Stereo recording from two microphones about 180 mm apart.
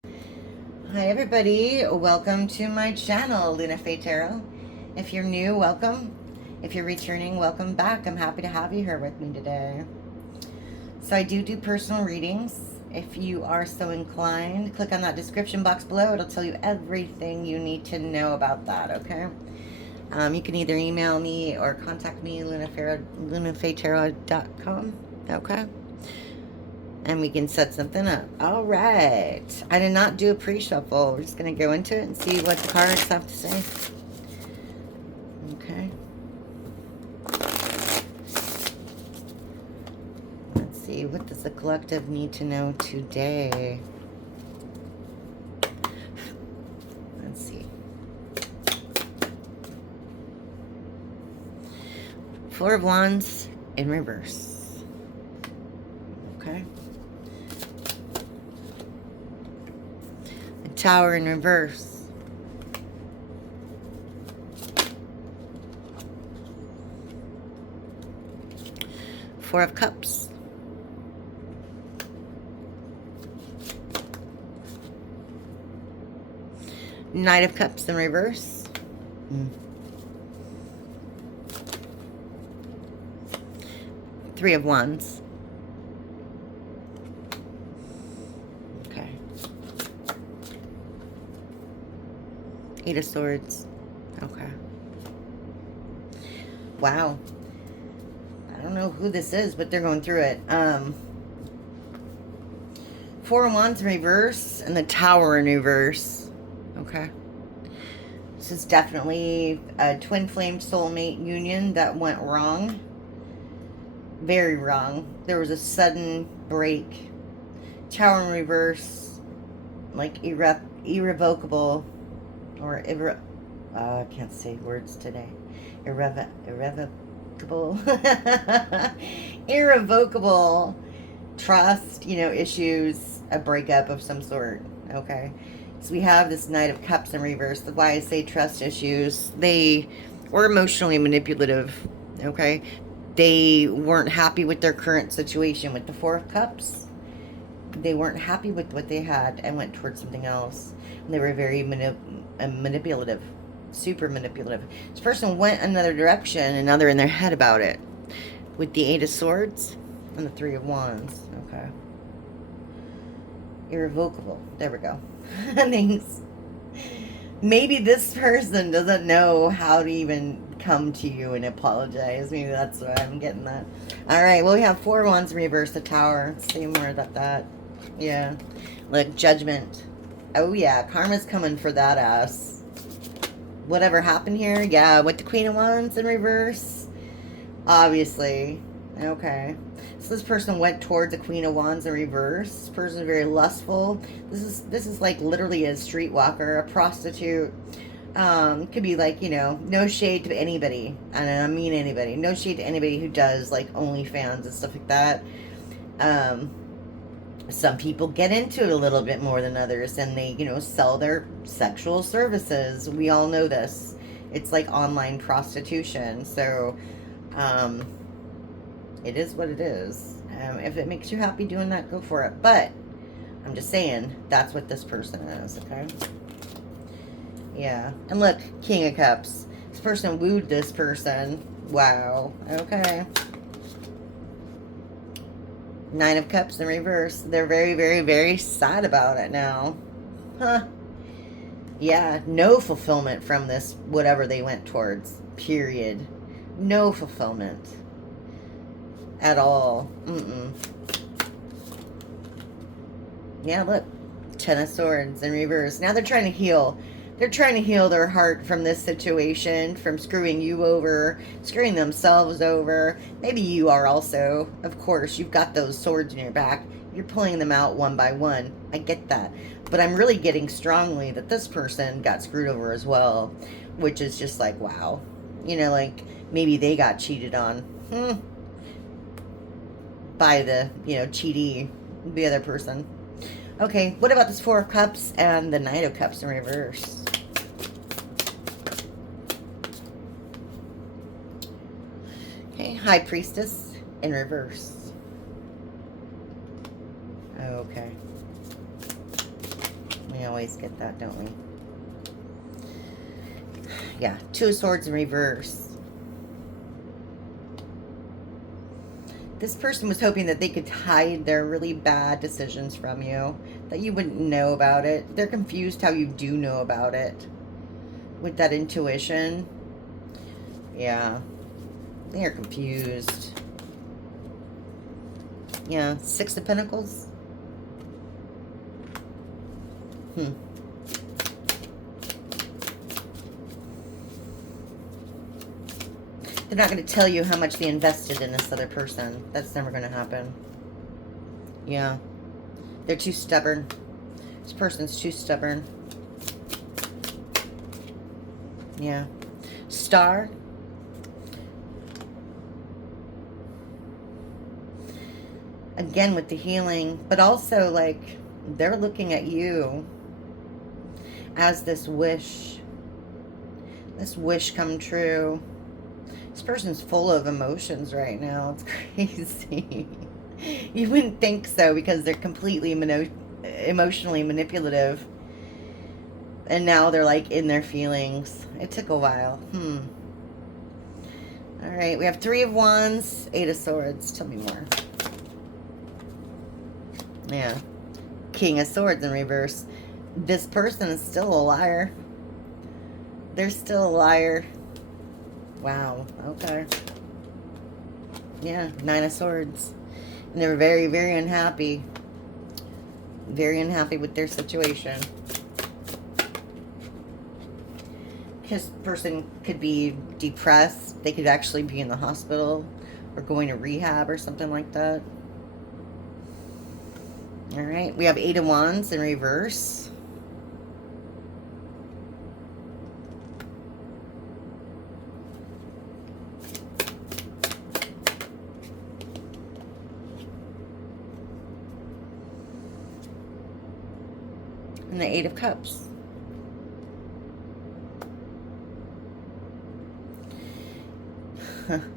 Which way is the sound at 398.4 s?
60° right (ahead or behind).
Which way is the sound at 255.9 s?
60° right (ahead or behind).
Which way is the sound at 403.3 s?
60° right (ahead or behind).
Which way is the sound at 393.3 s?
65° right (ahead or behind).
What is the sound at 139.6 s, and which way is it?
Speech, 85° right.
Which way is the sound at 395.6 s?
60° right (ahead or behind).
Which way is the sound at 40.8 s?
75° right (ahead or behind).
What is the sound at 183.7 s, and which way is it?
Speech, 55° right (ahead or behind).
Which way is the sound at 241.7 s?
60° right (ahead or behind).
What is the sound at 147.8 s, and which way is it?
Speech, 55° right (ahead or behind).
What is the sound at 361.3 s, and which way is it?
Speech, 60° right (ahead or behind).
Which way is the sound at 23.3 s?
70° right (ahead or behind).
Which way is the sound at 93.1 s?
85° right.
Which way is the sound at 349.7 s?
70° right (ahead or behind).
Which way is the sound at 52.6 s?
80° right.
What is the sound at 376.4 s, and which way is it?
Speech, 60° right (ahead or behind).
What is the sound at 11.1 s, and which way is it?
A woman's voice, 50° right (ahead or behind).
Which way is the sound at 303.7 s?
70° right (ahead or behind).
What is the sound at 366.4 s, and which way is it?
Speech, 60° right (ahead or behind).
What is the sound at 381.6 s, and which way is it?
Speech, 60° right (ahead or behind).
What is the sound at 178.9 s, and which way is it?
Speech, 75° right (ahead or behind).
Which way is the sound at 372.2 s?
55° right (ahead or behind).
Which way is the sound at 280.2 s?
60° right (ahead or behind).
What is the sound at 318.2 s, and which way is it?
A woman's voice, 60° right (ahead or behind).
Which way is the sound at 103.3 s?
55° right (ahead or behind).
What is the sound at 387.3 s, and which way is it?
Speech, 70° right (ahead or behind).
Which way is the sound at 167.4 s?
55° right (ahead or behind).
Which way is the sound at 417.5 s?
60° right (ahead or behind).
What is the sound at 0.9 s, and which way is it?
Speech, 75° right (ahead or behind).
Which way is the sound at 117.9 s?
50° right (ahead or behind).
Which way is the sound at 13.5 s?
55° right (ahead or behind).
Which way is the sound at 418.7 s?
60° right (ahead or behind).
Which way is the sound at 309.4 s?
60° right (ahead or behind).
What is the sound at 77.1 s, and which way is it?
A woman's voice, 90° right.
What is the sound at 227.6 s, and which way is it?
Speech, 65° right (ahead or behind).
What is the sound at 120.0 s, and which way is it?
Speech, 50° right (ahead or behind).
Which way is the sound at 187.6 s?
55° right (ahead or behind).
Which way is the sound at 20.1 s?
75° right (ahead or behind).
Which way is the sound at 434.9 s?
70° right (ahead or behind).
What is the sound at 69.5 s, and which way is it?
Speech, 90° right.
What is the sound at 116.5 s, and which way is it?
Speech, 55° right (ahead or behind).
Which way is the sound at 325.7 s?
70° right (ahead or behind).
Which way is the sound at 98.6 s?
55° right (ahead or behind).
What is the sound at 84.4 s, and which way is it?
Speech, 90° right.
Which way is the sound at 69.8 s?
90° right.